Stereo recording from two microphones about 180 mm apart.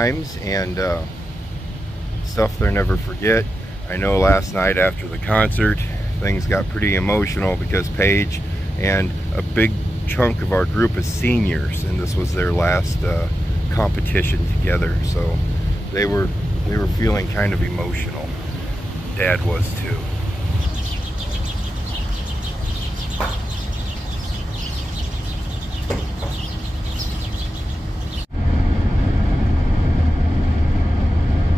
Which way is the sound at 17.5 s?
5° left (ahead or behind).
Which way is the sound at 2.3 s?
15° left (ahead or behind).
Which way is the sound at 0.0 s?
20° left (ahead or behind).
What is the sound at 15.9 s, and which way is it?
Speech, 15° left (ahead or behind).